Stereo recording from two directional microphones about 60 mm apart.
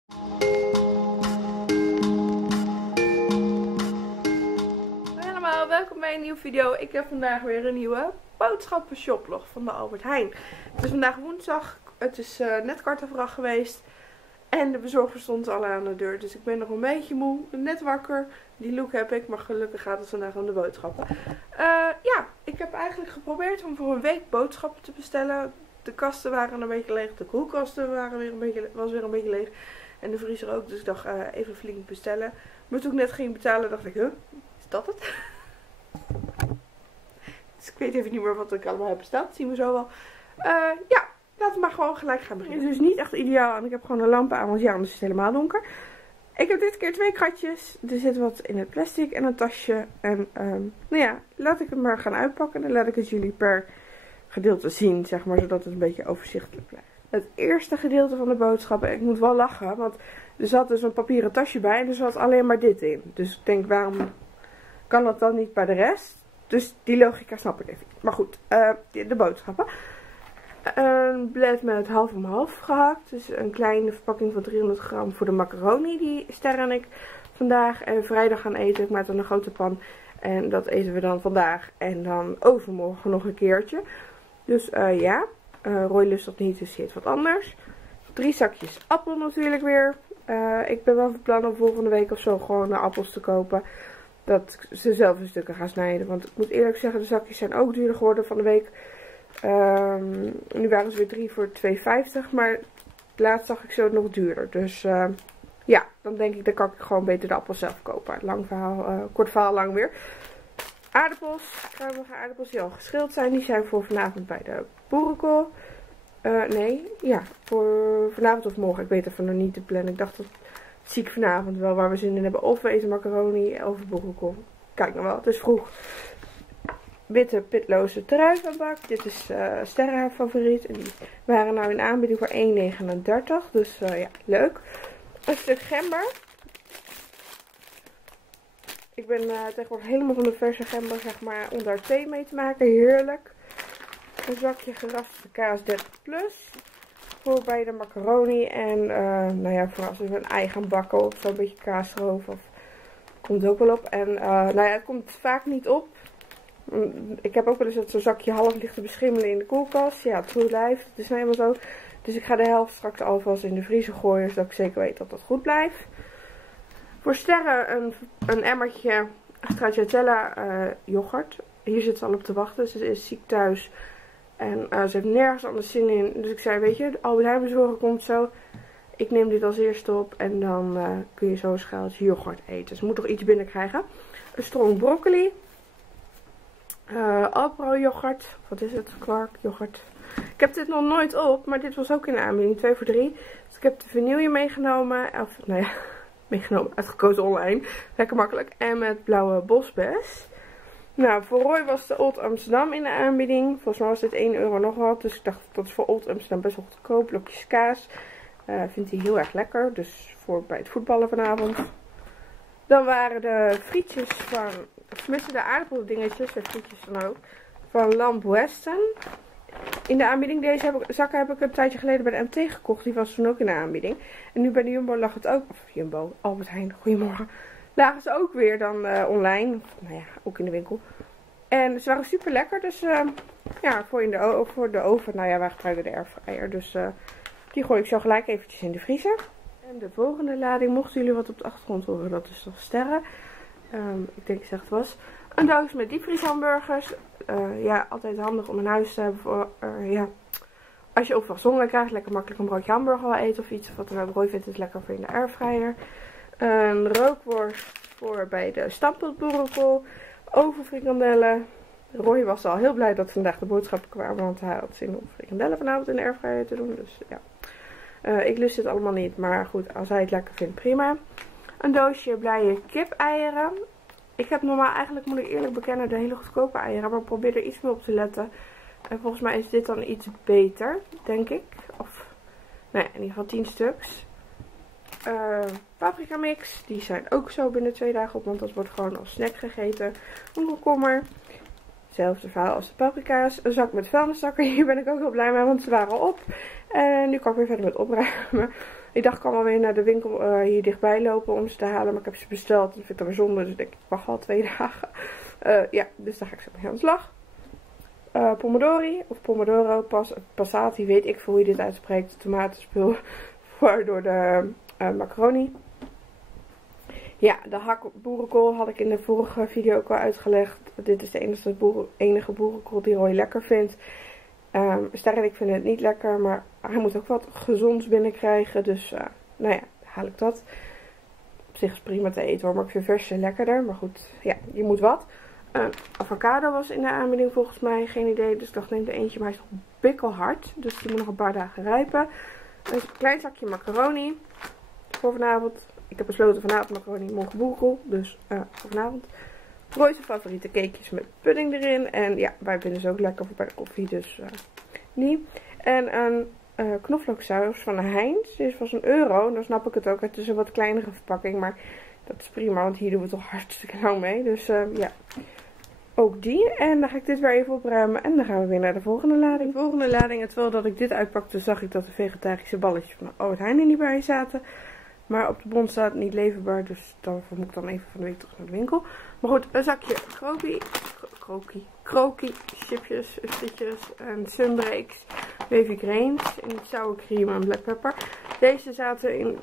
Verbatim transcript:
Hoi allemaal, welkom bij een nieuwe video. Ik heb vandaag weer een nieuwe boodschappen shoplog van de Albert Heijn. Het is vandaag woensdag, het is uh, net kwart over acht geweest. En de bezorger stond al aan de deur, dus ik ben nog een beetje moe. Net wakker, die look heb ik, maar gelukkig gaat het vandaag om de boodschappen. Uh, ja, ik heb eigenlijk geprobeerd om voor een week boodschappen te bestellen. De kasten waren een beetje leeg, de koelkasten waren weer een beetje, was weer een beetje leeg. En de vriezer ook, dus ik dacht uh, even flink bestellen. Maar toen ik net ging betalen dacht ik, huh, is dat het? Dus ik weet even niet meer wat ik allemaal heb besteld, dat zien we zo wel. Uh, ja. Laten we maar gewoon gelijk gaan beginnen. Het is dus niet echt ideaal en ik heb gewoon een lamp aan, want ja, anders is het helemaal donker. Ik heb dit keer twee kratjes. Er zit wat in het plastic en een tasje. En um, nou ja, laat ik het maar gaan uitpakken. Dan laat ik het jullie per gedeelte zien, zeg maar, zodat het een beetje overzichtelijk blijft. Het eerste gedeelte van de boodschappen, ik moet wel lachen, want er zat dus een papieren tasje bij en er zat alleen maar dit in. Dus ik denk, waarom kan dat dan niet bij de rest? Dus die logica snap ik even niet. Maar goed, uh, de boodschappen. Een blad met half om half gehakt. Dus een kleine verpakking van driehonderd gram voor de macaroni die Ster en ik vandaag en vrijdag gaan eten. Ik maak dan een grote pan. En dat eten we dan vandaag. En dan overmorgen nog een keertje. Dus uh, ja, uh, Roy lust dat niet, dus zit wat anders. Drie zakjes appel natuurlijk weer. Uh, ik ben wel van plan om volgende week of zo gewoon appels te kopen. Dat ze zelf in stukken gaan snijden. Want ik moet eerlijk zeggen, de zakjes zijn ook duurder geworden van de week. Um, nu waren ze weer drie voor twee vijftig, maar laatst zag ik ze nog duurder. Dus uh, ja, dan denk ik, dan kan ik gewoon beter de appels zelf kopen. Lang verhaal, uh, kort verhaal lang weer. Aardappels, kruimige aardappels die al geschild zijn, die zijn voor vanavond bij de boerenkool. Uh, nee, ja, voor vanavond of morgen. Ik weet even nog niet te plannen. Ik dacht, dat zie ik vanavond wel waar we zin in hebben. Of we eten macaroni of boerenkool. Kijk nog wel, het is vroeg. Witte pitloze druivenbak. Dit is uh, Sterre haar favoriet. En die waren nou in aanbieding voor één negenendertig. Dus uh, ja, leuk. Een stuk gember. Ik ben uh, tegenwoordig helemaal van de verse gember, zeg maar, om daar thee mee te maken. Heerlijk. Een zakje geraspte kaas dertig plus. Voor bij de macaroni. En uh, nou ja, voor als we een ei gaan bakken of zo'n beetje kaasroof. Of komt ook wel op. En uh, nou ja, het komt vaak niet op. Ik heb ook wel eens dat zo'n zakje half ligt te beschimmelen in de koelkast. Ja, true life. Het is nou helemaal zo. Dus ik ga de helft straks alvast in de vriezer gooien. Zodat ik zeker weet dat dat goed blijft. Voor Sterre een, een emmertje stracciatella uh, yoghurt. Hier zit ze al op te wachten. Ze is ziek thuis. En uh, ze heeft nergens anders zin in. Dus ik zei, weet je, de Albert Heijn bezorger komt zo. Ik neem dit als eerste op. En dan uh, kun je zo een schaaltje yoghurt eten. Ze moet toch iets binnenkrijgen. Een strong broccoli. Uh, Alpro yoghurt. Wat is het? Clark yoghurt. Ik heb dit nog nooit op, maar dit was ook in de aanbieding. twee voor drie. Dus ik heb de vanille meegenomen. Of, nou ja, meegenomen. Uitgekozen online. Lekker makkelijk. En met blauwe bosbes. Nou, voor Roy was de Old Amsterdam in de aanbieding. Volgens mij was dit één euro nog wat. Dus ik dacht dat is voor Old Amsterdam best wel goedkoop. Blokjes kaas. Uh, vindt hij heel erg lekker. Dus voor bij het voetballen vanavond. Dan waren de frietjes van, tenminste de aardappeldingetjes, de frietjes dan ook, van Lamb Weston. In de aanbieding. Deze heb ik, zakken heb ik een tijdje geleden bij de M T gekocht. Die was toen ook in de aanbieding. En nu bij de Jumbo lag het ook, of Jumbo, Albert Heijn, goedemorgen. Lagen ze ook weer dan uh, online. Nou ja, ook in de winkel. En ze waren super lekker. Dus uh, ja, voor, in de, voor de oven. Nou ja, wij gebruiken de airfryer. Dus uh, die gooi ik zo gelijk eventjes in de vriezer. En de volgende lading, mochten jullie wat op de achtergrond horen, dat is nog sterren. Um, ik denk dat het was. Een doos met diepvrieshamburgers. Uh, ja, altijd handig om in huis te hebben voor, uh, ja, als je opvast honger krijgt, lekker makkelijk een broodje hamburger wel eten of iets. Of wat dan ook. Roy vindt het lekker voor in de airfryer. Een rookworst voor bij de stamppotboerenkool. Ovenfrikandellen. Roy was al heel blij dat vandaag de boodschappen kwamen, want hij had zin om frikandellen vanavond in de airfryer te doen. Dus ja. Uh, ik lust dit allemaal niet, maar goed, als hij het lekker vindt, prima. Een doosje blije kip-eieren. Ik heb normaal, eigenlijk moet ik eerlijk bekennen, de hele goedkope eieren, maar ik probeer er iets meer op te letten. En volgens mij is dit dan iets beter, denk ik. Of, nou ja, in ieder geval tien stuks. Uh, paprika mix, die zijn ook zo binnen twee dagen op, want dat wordt gewoon als snack gegeten. Een komkommer. Hetzelfde verhaal als de paprika's. Een zak met vuilniszakken. Hier ben ik ook heel blij mee, want ze waren op. En nu kan ik weer verder met opruimen. Ik dacht, ik kan wel weer naar de winkel uh, hier dichtbij lopen om ze te halen. Maar ik heb ze besteld. Dat vind ik dan weer zonde. Dus ik denk, ik wacht al twee dagen. Uh, ja, dus daar ga ik zo mee aan de slag. Uh, pomodori. Of pomodoro. Pas, passati. Weet ik veel hoe je dit uitspreekt. Tomatenspul. Voor door de uh, macaroni. Ja, de hak boerenkool had ik in de vorige video ook al uitgelegd. Dit is de enige, boeren, enige boerenkool die Roy lekker vindt. Um, Sterren, ik vind het niet lekker, maar hij moet ook wat gezonds binnenkrijgen. Dus, uh, nou ja, haal ik dat. Op zich is prima te eten hoor, maar ik vind verse lekkerder. Maar goed, ja, je moet wat. Uh, avocado was in de aanbieding volgens mij, geen idee. Dus ik dacht, neem er eentje, maar hij is nog bikkelhard. Dus die moet nog een paar dagen rijpen. Een klein zakje macaroni voor vanavond. Ik heb besloten vanavond macaroni, morgen boerenkool. Dus uh, voor vanavond. Roy's favoriete cakejes met pudding erin. En ja, wij vinden ze ook lekker voor bij de koffie. Dus uh, die. En een uh, knoflooksaus van Heinz. Dit was een euro. Dan snap ik het ook. Het is een wat kleinere verpakking. Maar dat is prima. Want hier doen we toch hartstikke lang mee. Dus uh, ja. Ook die. En dan ga ik dit weer even opruimen. En dan gaan we weer naar de volgende lading. De volgende lading. En terwijl dat ik dit uitpakte, zag ik dat de vegetarische balletjes van Albert Heijn er niet bij zaten. Maar op de bon staat niet leverbaar. Dus dan moet ik dan even van de week terug naar de winkel. Maar goed, een zakje krokie. Krokie. Krokie. Chipjes, frietjes en sunbreaks. Baby grains in sour cream en black pepper. Deze zaten in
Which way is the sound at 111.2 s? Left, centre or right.
Left.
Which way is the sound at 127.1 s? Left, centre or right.
Left.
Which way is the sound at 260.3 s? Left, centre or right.
Left.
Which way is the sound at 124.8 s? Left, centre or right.
Left.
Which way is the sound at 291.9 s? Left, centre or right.
Left.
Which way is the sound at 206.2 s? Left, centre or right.
Left.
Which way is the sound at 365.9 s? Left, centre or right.
Left.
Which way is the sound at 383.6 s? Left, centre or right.
Left.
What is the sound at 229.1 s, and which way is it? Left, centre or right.
Speech, left.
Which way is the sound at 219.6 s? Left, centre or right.
Centre.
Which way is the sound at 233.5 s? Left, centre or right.
Centre.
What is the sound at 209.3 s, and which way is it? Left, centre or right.
Speech, left.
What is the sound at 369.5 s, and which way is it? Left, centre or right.
Speech, left.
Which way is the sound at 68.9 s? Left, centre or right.
Left.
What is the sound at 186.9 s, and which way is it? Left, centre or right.
Speech, left.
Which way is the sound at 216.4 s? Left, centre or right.
Centre.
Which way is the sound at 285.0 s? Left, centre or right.
Left.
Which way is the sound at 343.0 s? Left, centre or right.
Left.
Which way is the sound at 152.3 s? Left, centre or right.
Centre.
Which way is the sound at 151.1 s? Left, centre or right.
Centre.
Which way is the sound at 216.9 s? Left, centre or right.
Left.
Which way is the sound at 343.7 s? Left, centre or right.
Left.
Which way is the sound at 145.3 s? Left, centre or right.
Left.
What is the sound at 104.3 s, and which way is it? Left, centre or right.
Speech, centre.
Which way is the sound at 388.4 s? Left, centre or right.
Left.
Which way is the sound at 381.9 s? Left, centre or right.
Left.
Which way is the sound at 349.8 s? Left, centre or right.
Left.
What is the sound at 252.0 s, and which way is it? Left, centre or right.
Speech, left.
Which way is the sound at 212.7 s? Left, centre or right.
Left.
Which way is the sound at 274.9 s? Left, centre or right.
Left.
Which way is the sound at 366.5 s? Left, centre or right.
Left.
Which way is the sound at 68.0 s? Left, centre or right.
Left.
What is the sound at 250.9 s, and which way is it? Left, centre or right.
Speech, left.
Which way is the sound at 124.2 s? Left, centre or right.
Left.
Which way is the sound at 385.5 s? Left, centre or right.
Left.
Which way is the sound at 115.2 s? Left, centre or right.
Left.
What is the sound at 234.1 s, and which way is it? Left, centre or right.
Speech, left.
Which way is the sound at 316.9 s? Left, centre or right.
Left.